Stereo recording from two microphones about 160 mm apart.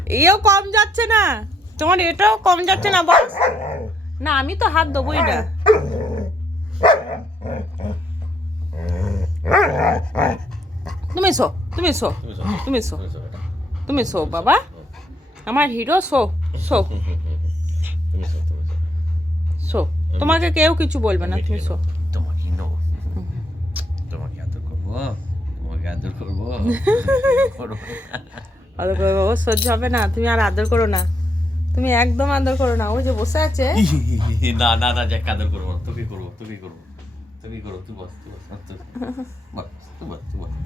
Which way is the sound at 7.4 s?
35° left (ahead or behind).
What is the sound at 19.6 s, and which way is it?
Speech, 10° right (ahead or behind).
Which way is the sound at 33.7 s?
5° right (ahead or behind).